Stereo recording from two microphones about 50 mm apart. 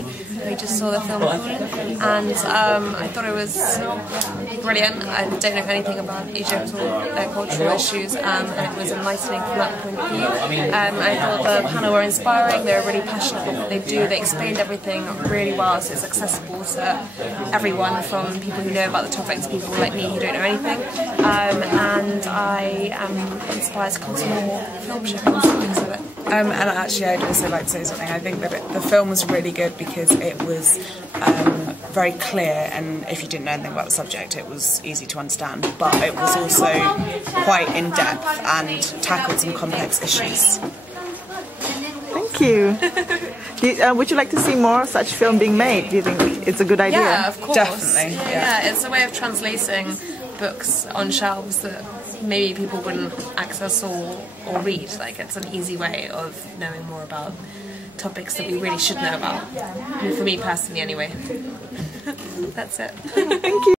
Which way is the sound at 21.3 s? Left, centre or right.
Right.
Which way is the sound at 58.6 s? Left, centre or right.
Centre.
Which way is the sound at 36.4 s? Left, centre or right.
Centre.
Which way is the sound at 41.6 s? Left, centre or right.
Right.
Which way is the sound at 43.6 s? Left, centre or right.
Right.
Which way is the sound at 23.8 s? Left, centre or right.
Right.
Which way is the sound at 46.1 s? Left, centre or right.
Right.